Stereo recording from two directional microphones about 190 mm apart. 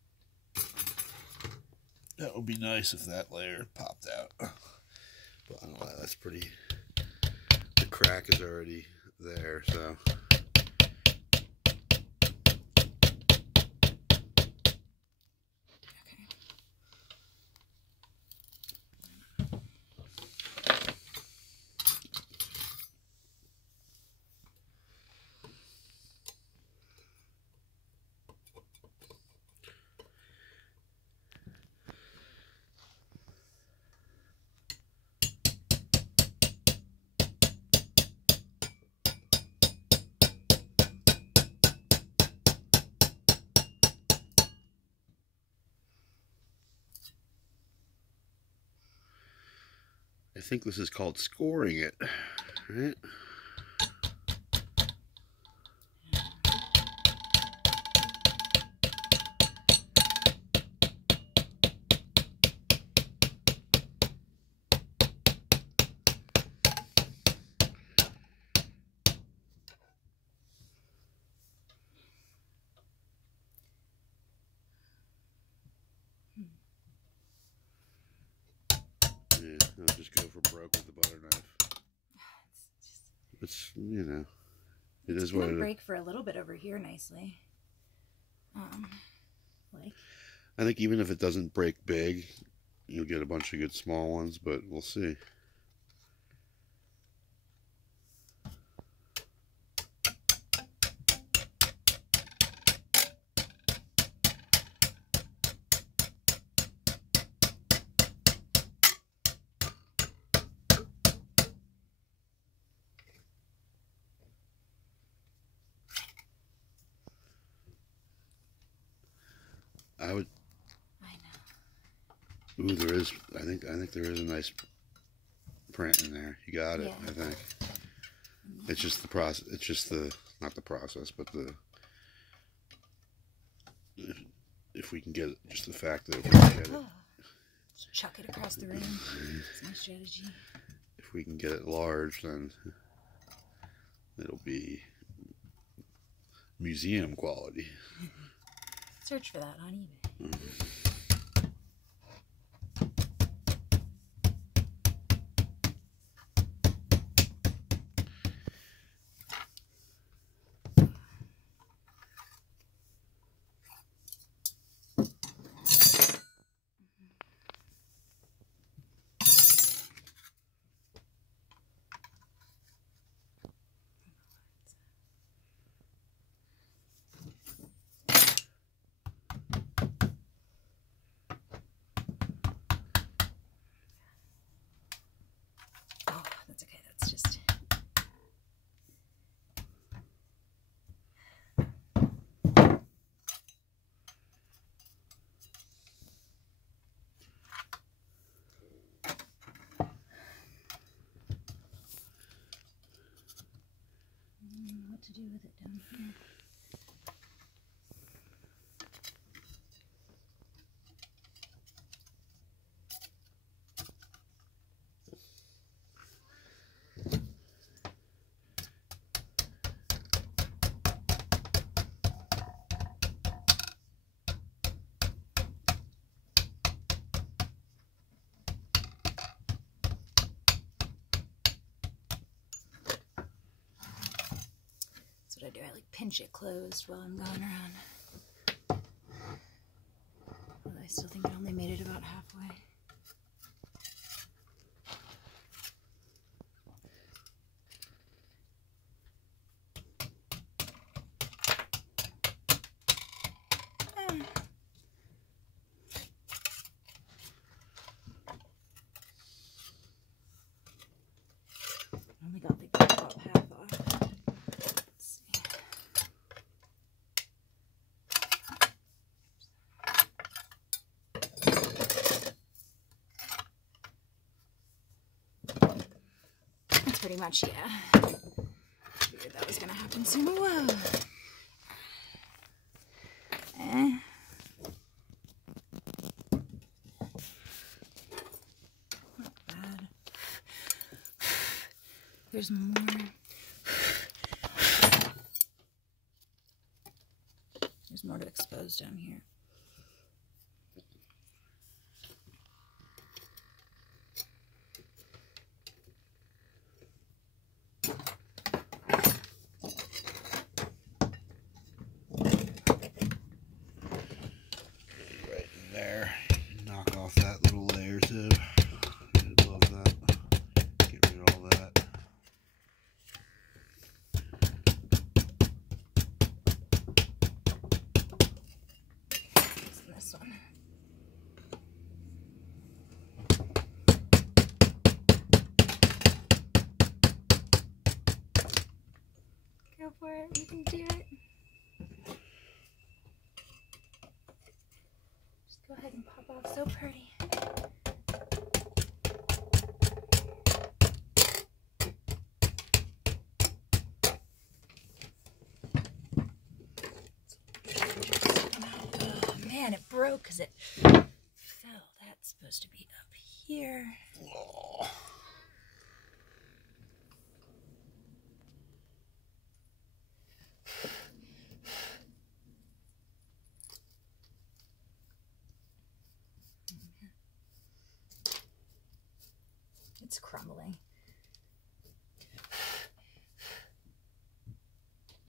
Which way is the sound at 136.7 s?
35° left (ahead or behind).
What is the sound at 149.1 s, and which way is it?
Speech, 35° left (ahead or behind).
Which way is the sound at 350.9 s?
20° left (ahead or behind).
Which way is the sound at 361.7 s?
40° left (ahead or behind).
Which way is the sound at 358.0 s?
15° left (ahead or behind).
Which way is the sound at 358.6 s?
40° left (ahead or behind).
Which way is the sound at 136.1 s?
Centre (ahead or behind).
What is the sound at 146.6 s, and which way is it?
Speech, centre (ahead or behind).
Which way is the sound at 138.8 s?
Centre (ahead or behind).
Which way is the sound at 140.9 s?
Centre (ahead or behind).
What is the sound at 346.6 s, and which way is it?
Music, 25° left (ahead or behind).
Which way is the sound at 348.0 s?
10° left (ahead or behind).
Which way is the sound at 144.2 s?
5° left (ahead or behind).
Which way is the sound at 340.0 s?
10° left (ahead or behind).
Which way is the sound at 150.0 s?
5° left (ahead or behind).